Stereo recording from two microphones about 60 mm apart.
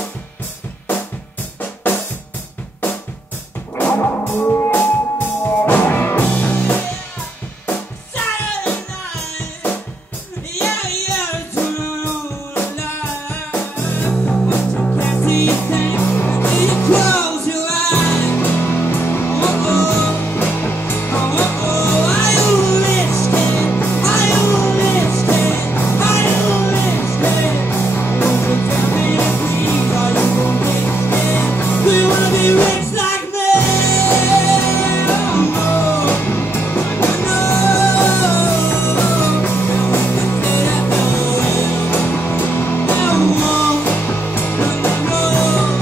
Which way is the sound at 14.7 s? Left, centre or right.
Left.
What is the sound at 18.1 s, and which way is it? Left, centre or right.
Music, left.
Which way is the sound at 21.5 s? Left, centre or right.
Left.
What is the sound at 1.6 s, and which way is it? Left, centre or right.
Drum kit, left.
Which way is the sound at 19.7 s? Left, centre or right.
Left.